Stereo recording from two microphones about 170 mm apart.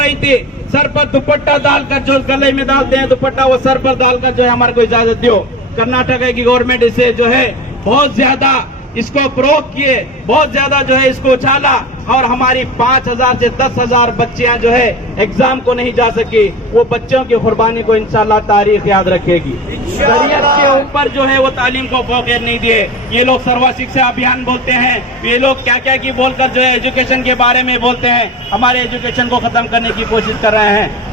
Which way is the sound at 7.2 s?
50° left (ahead or behind).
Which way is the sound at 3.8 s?
55° left (ahead or behind).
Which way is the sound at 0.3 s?
55° left (ahead or behind).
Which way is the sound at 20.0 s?
60° right (ahead or behind).